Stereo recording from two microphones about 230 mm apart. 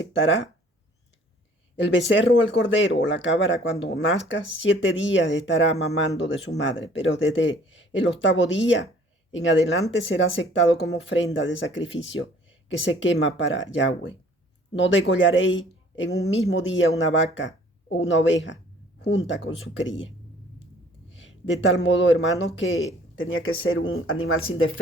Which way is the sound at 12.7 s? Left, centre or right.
Left.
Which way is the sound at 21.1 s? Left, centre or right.
Left.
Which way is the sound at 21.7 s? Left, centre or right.
Left.